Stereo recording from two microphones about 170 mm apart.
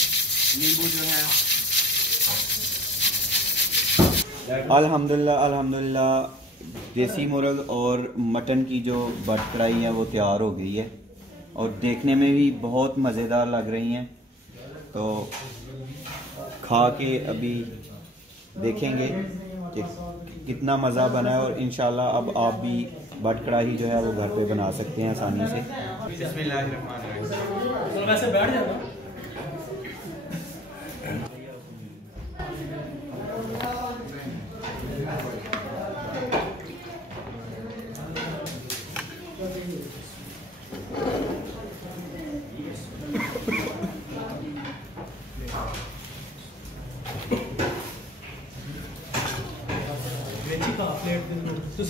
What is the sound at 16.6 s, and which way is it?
Speech, 35° right (ahead or behind).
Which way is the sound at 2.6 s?
90° left.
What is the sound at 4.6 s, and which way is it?
Speech, 35° right (ahead or behind).